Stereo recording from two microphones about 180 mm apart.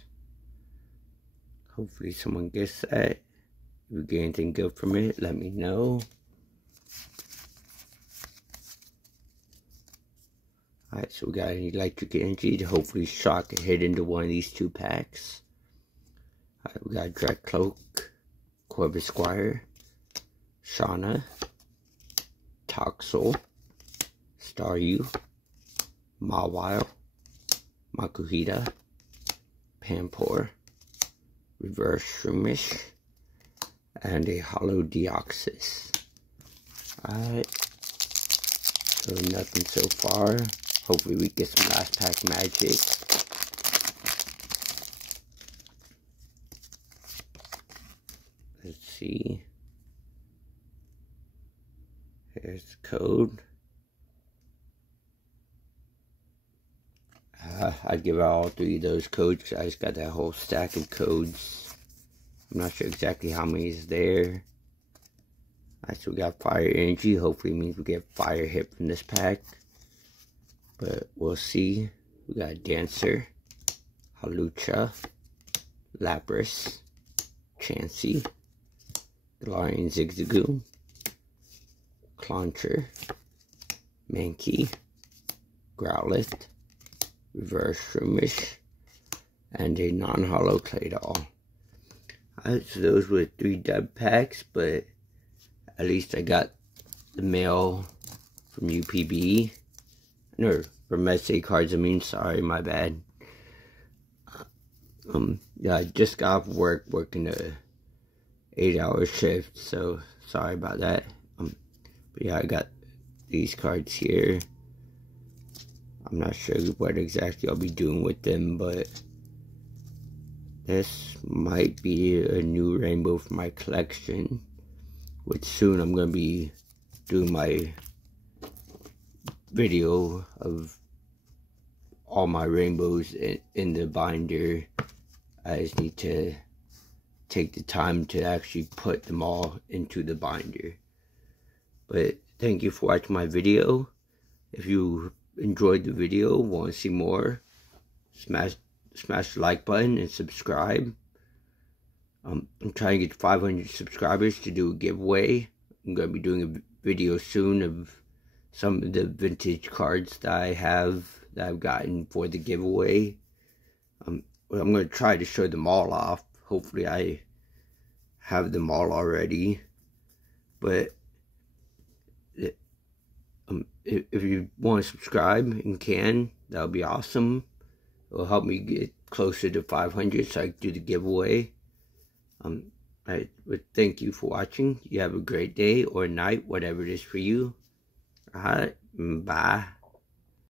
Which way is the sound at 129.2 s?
5° right (ahead or behind).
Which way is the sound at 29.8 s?
25° right (ahead or behind).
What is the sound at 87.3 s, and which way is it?
Speech, 20° right (ahead or behind).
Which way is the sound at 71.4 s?
25° right (ahead or behind).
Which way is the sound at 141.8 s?
Centre (ahead or behind).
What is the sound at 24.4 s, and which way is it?
Speech, 20° right (ahead or behind).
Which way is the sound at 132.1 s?
5° right (ahead or behind).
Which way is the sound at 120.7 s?
20° right (ahead or behind).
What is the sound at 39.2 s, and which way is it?
Speech, 5° right (ahead or behind).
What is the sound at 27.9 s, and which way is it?
Speech, 20° right (ahead or behind).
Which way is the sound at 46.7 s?
10° right (ahead or behind).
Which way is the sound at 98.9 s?
Centre (ahead or behind).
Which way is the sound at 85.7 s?
20° right (ahead or behind).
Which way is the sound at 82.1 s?
20° right (ahead or behind).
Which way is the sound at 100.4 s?
10° right (ahead or behind).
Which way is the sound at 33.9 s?
20° right (ahead or behind).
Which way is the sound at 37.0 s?
20° right (ahead or behind).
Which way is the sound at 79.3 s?
20° right (ahead or behind).